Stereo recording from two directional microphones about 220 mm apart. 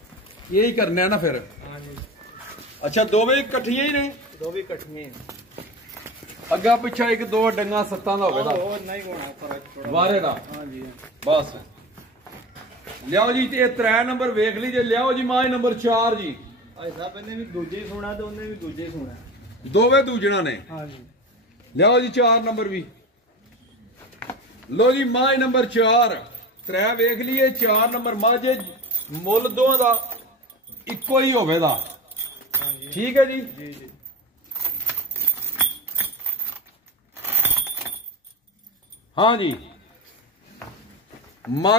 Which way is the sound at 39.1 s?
25° left (ahead or behind).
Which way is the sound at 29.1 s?
15° left (ahead or behind).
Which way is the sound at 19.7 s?
55° left (ahead or behind).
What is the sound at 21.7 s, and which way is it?
A man's voice, 50° left (ahead or behind).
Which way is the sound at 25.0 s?
55° left (ahead or behind).